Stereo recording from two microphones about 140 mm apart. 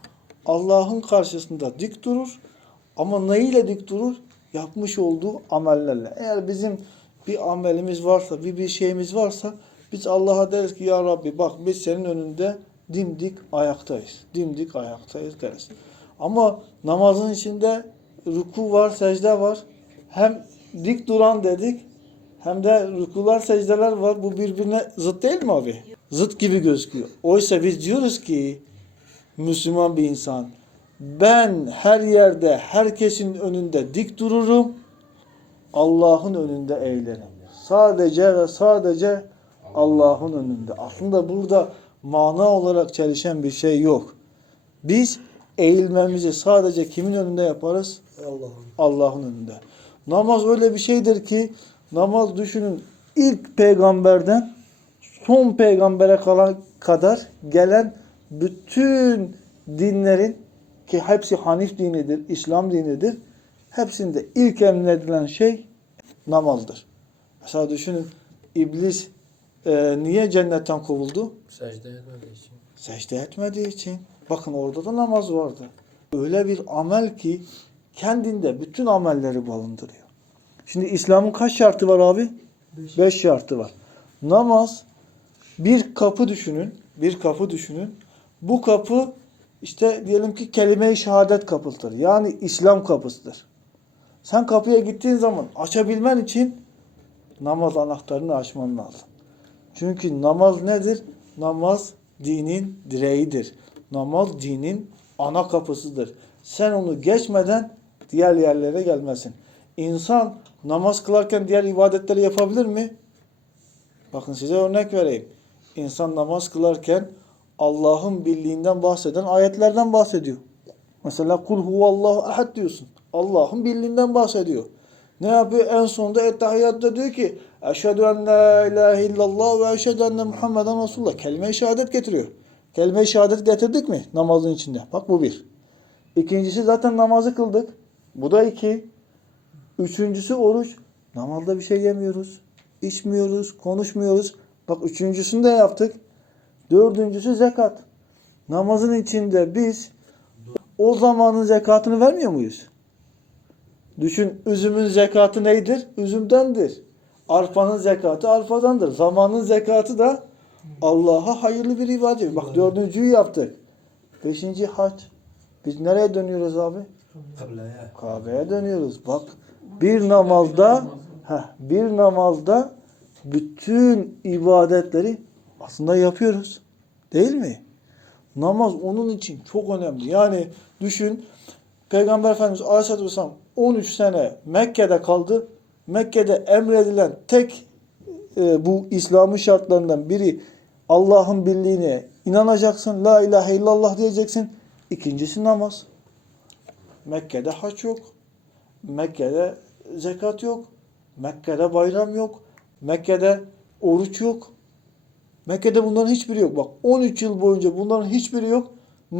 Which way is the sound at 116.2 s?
45° left (ahead or behind).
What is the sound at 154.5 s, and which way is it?
A man's voice, 30° left (ahead or behind).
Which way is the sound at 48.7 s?
35° left (ahead or behind).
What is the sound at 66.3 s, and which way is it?
A man's voice, 30° left (ahead or behind).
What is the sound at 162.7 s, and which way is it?
A man's voice, 35° left (ahead or behind).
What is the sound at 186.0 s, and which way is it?
Speech, 40° left (ahead or behind).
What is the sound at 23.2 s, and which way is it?
A man's voice, 45° left (ahead or behind).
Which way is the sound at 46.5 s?
35° left (ahead or behind).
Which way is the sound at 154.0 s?
20° left (ahead or behind).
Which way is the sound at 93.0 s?
25° left (ahead or behind).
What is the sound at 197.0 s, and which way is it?
Speech, 40° left (ahead or behind).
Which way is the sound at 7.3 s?
45° left (ahead or behind).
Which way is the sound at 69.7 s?
40° left (ahead or behind).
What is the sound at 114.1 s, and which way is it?
Speech, 40° left (ahead or behind).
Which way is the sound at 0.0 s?
40° left (ahead or behind).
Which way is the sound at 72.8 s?
45° left (ahead or behind).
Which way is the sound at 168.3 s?
35° left (ahead or behind).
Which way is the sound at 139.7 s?
20° left (ahead or behind).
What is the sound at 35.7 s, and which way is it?
A man's voice, 40° left (ahead or behind).